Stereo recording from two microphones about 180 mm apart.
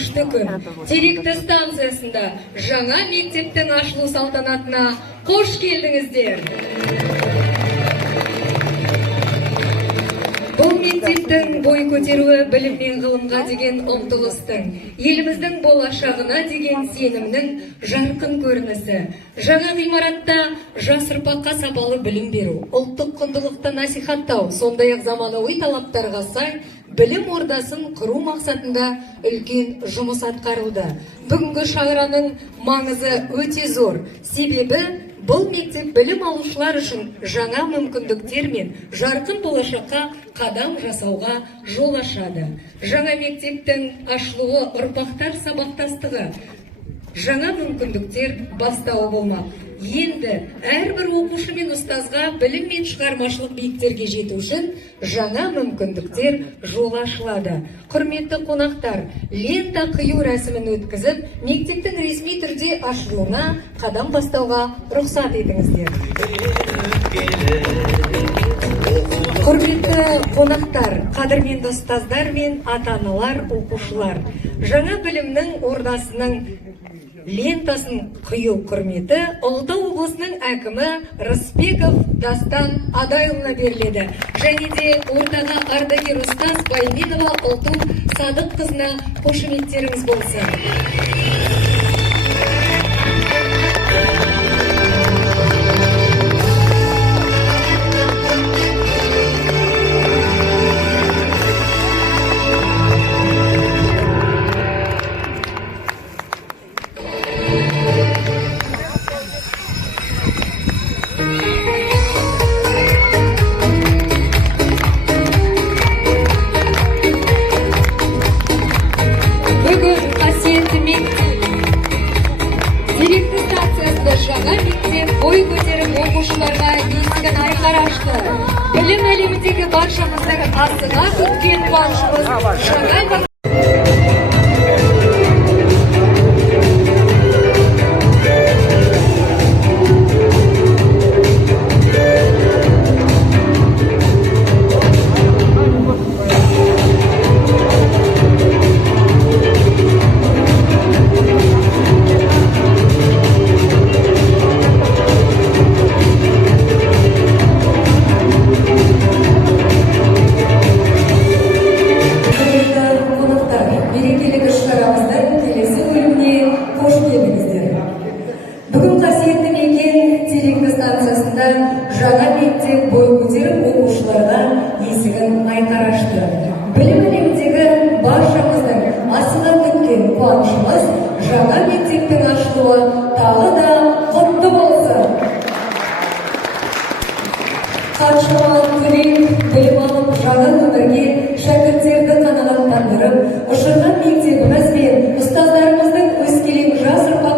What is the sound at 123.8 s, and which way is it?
Music, 30° right (ahead or behind).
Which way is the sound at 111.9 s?
20° right (ahead or behind).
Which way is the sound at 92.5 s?
15° left (ahead or behind).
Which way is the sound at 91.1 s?
45° left (ahead or behind).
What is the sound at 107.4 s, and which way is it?
Music, 25° right (ahead or behind).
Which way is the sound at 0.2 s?
75° left (ahead or behind).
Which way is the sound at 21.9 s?
30° left (ahead or behind).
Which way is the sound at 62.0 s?
15° right (ahead or behind).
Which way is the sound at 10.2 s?
70° left (ahead or behind).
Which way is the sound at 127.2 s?
30° right (ahead or behind).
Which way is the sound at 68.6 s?
15° left (ahead or behind).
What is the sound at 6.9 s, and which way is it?
Music, 70° left (ahead or behind).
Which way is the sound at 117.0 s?
30° right (ahead or behind).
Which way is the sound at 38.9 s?
20° left (ahead or behind).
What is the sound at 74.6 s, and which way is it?
Speech, 10° left (ahead or behind).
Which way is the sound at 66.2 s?
15° right (ahead or behind).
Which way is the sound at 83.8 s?
35° left (ahead or behind).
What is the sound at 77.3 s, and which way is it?
Speech, 10° left (ahead or behind).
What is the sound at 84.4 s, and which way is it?
Speech, 50° left (ahead or behind).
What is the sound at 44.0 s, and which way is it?
A woman's voice, 65° left (ahead or behind).